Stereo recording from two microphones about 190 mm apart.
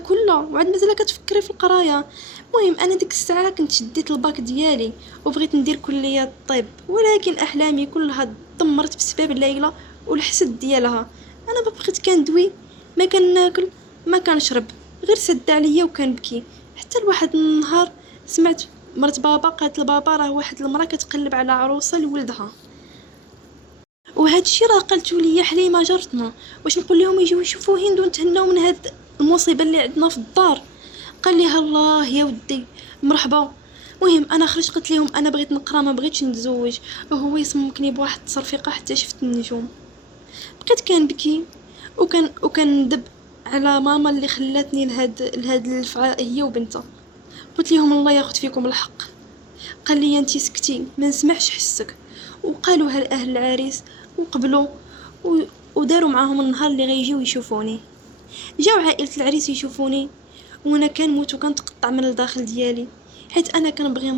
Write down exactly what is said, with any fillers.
كله وعاد مازال كتفكري في القرايه. المهم انا ديك الساعه كنت شديت الباك ديالي وبغيت ندير كليه الطب، ولكن احلامي كلها دمرت بسبب ليلى والحسد ديالها. انا ما بقيت كندوي، ما كناكل، ما كنشرب، غير سد عليا وكنبكي. حتى لواحد النهار سمعت مرت بابا قالت لبابا راه واحد المراه كتقلب على عروسه لولدها، وهذا الشيء راه قالته لي حليمه جارتنا. واش نقول لهم يجيو يشوفوا هند ونتهناو من هاد المصيبه اللي عندنا في الدار؟ قال لي الله يا ودي مرحبا. المهم انا خرجت قلت لهم انا بغيت نقرا ما بغيتش نتزوج، وهو يسمكني بواحد التصرفيقه حتى شفت النجوم. بقيت كنبكي وكان وكندب على ماما اللي خلاتني لهاد لهاد الفعا هي وبنتها. قلت لهم الله ياخذ فيكم الحق. قال لي انتي سكتي ما نسمعش حسك. وقالوها لاهل العريس وقبلوا وداروا معاهم النهار اللي غيجيو يشوفوني. جاو عائله العريس يشوفوني وانا كنموت وكنتقطع من الداخل ديالي، حيت انا كنبغي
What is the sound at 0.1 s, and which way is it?
A woman's voice, 45° right (ahead or behind).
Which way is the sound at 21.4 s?
45° right (ahead or behind).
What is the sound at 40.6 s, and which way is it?
A woman's voice, 40° right (ahead or behind).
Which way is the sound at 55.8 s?
40° right (ahead or behind).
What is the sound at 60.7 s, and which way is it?
A woman's voice, 40° right (ahead or behind).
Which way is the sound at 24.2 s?
40° right (ahead or behind).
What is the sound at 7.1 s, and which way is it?
A woman's voice, 40° right (ahead or behind).